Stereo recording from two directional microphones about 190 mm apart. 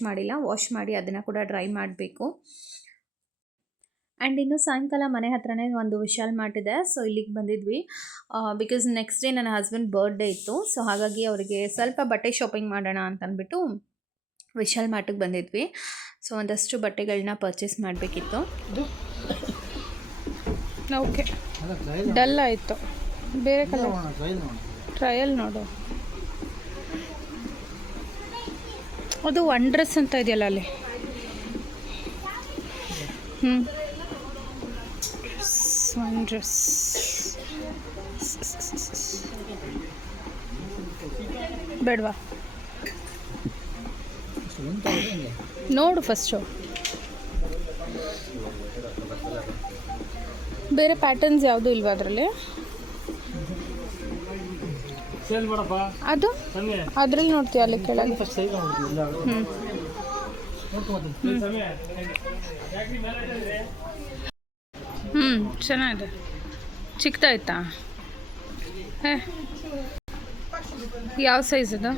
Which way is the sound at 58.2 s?
40° right (ahead or behind).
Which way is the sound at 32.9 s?
Centre (ahead or behind).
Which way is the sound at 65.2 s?
5° right (ahead or behind).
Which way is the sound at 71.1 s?
5° right (ahead or behind).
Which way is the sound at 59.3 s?
20° right (ahead or behind).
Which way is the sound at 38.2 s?
15° right (ahead or behind).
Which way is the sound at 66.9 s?
5° right (ahead or behind).